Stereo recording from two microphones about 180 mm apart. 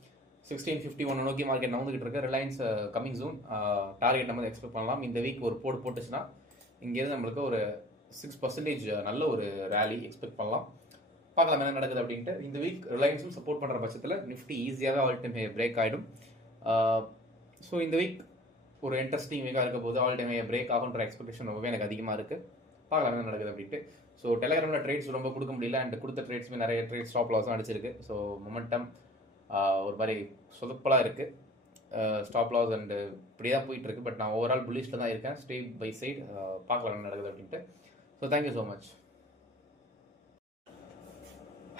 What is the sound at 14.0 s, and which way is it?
Speech, 55° right (ahead or behind).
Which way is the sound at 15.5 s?
40° right (ahead or behind).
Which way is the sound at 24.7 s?
35° right (ahead or behind).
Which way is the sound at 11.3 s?
45° right (ahead or behind).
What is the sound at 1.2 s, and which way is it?
Speech, 50° right (ahead or behind).